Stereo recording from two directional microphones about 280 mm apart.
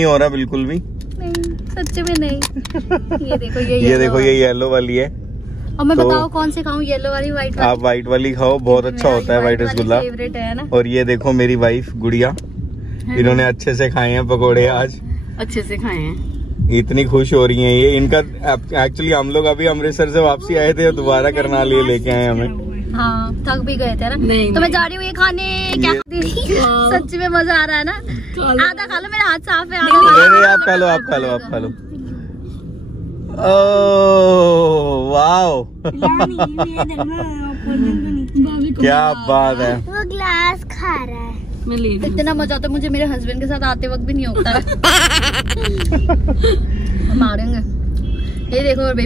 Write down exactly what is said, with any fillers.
नहीं हो रहा बिल्कुल भी नहीं, सच में नहीं। ये देखो ये ये देखो ये येलो वाली है। और मैं तो बताओ कौन से खाऊं, येलो वाली व्हाइट वाली? आप व्हाइट वाली खाओ, बहुत अच्छा होता है व्हाइट रसगुल्ला, फेवरेट है ना। और ये देखो मेरी वाइफ गुड़िया, इन्होंने अच्छे से खाए हैं पकोड़े, आज अच्छे से खाए हैं, इतनी खुश हो रही हैं ये। इनका एक्चुअली हम लोग अभी अमृतसर से वापसी आए थे, दोबारा करनाल ये लेके आए हमें। हाँ थक भी गए थे ना। नहीं, तो मैं जा रही हूँ ये खाने। क्या सच्ची में मजा आ रहा है ना। आधा खा लो, मेरा हाथ साफ है। आधा आप खा लो, आप खा लो, आप खा लो। ओह वाओ, क्या बात है। वो ग्लास खा रहा है। मैं ले इतना मजा आता है मुझे, मेरे हस्बैंड के साथ आते वक्त भी नहीं होता है। मारेंगे। ये देखो और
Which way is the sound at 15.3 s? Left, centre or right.
Centre.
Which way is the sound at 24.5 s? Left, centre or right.
Centre.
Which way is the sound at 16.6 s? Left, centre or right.
Centre.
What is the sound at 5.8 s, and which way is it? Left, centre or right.
Speech, centre.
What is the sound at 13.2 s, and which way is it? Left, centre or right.
Speech, centre.